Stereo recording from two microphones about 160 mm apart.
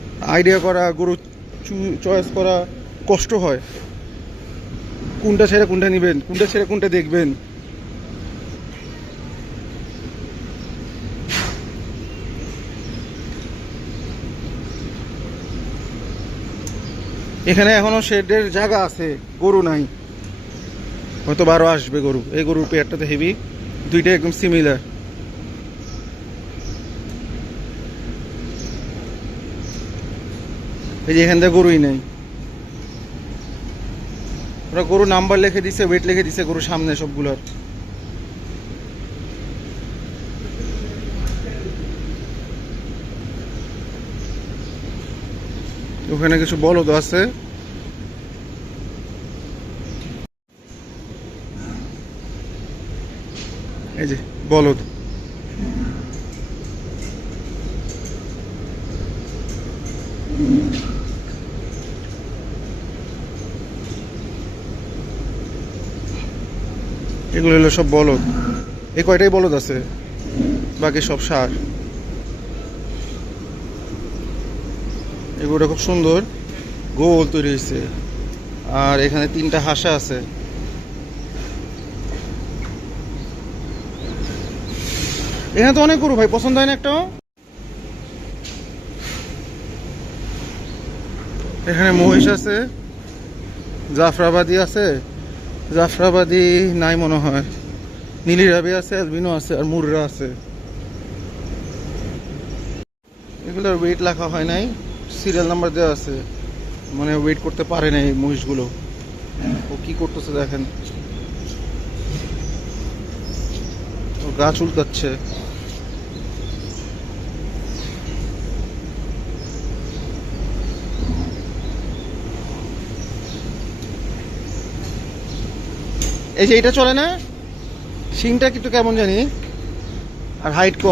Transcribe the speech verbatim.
Idea করা, গরু choice করা কষ্ট হয়। কোনটা ছেড়ে কোনটা নেবেন, কোনটা ছেড়ে কোনটা দেখবেন। এখানে এখনো শেডের জায়গা আছে, গরু নাই, হয়তো বারো আসবে গরু। এই গরুর পেয়ারটাতে হেভি, দুইটা একদম সিমিলার। এই যে এখান থেকে গরুই নেই, ওরা গরু নাম্বার লিখে দিছে, ওয়েট লিখে দিছে গরুর সামনে সবগুলোর। ওখানে কিছু বলদ আছে। এই যে বলদ, এগুলো হলো সব বলদ। এই কয়টাই বলদ আছে, বাকি সব ষাঁড়। এগুলো খুব সুন্দর গোল তৈরি হয়েছে। আর এখানে তিনটা হাসা আছে। এখানে তো অনেক গরু ভাই, পছন্দ হয় না একটা? এখানে মহিষ আছে, জাফরাবাদী আছে, জাফরাবাদী নাই মনে হয়, নীলি রাবি আছে, অ্যালবিনো আছে, আর মুররা আছে। এগুলোর ওয়েট লেখা হয় নাই, সিরিয়াল নাম্বার দেওয়া আছে, মানে ওয়েট করতে পারে নাই এই মহিষগুলো। ও কি করতেছে দেখেন, ও গাছ উল্টাচ্ছে। এই যে এটা চলে না, শিংটা কিন্তু কেমন জানি, আর হাইট কম।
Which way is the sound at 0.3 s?
15° left (ahead or behind).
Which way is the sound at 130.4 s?
5° left (ahead or behind).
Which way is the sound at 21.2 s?
10° left (ahead or behind).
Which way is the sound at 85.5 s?
20° left (ahead or behind).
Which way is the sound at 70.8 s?
5° left (ahead or behind).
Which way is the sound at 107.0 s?
5° left (ahead or behind).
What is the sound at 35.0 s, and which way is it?
A man's voice, 10° left (ahead or behind).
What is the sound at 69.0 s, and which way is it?
Speech, 20° left (ahead or behind).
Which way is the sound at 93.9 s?
10° left (ahead or behind).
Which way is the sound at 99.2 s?
30° left (ahead or behind).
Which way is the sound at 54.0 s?
Centre (ahead or behind).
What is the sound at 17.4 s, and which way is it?
Speech, 5° left (ahead or behind).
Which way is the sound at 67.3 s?
10° left (ahead or behind).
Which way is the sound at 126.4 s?
5° left (ahead or behind).